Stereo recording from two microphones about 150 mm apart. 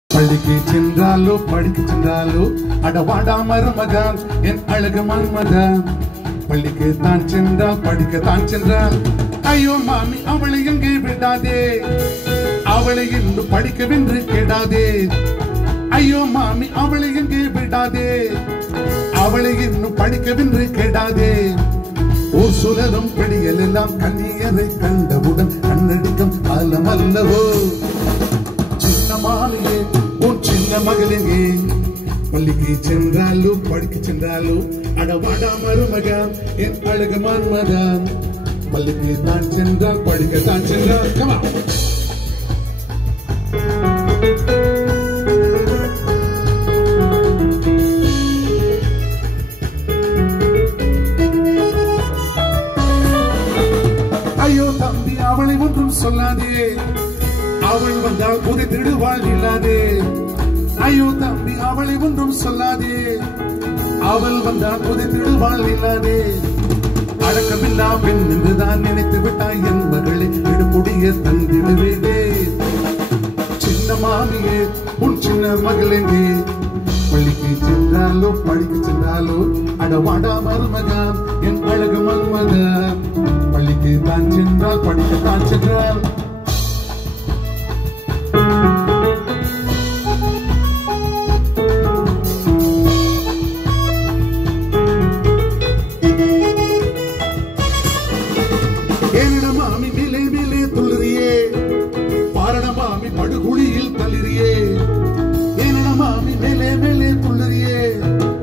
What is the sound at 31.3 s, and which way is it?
Music, 75° right (ahead or behind).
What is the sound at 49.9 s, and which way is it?
Music, 70° right (ahead or behind).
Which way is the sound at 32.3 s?
85° right.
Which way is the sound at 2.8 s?
10° right (ahead or behind).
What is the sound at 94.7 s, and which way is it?
Music, 50° right (ahead or behind).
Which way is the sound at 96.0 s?
60° right (ahead or behind).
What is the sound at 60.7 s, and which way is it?
Music, 20° right (ahead or behind).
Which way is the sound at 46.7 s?
35° right (ahead or behind).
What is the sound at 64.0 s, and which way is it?
Music, 15° right (ahead or behind).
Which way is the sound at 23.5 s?
20° right (ahead or behind).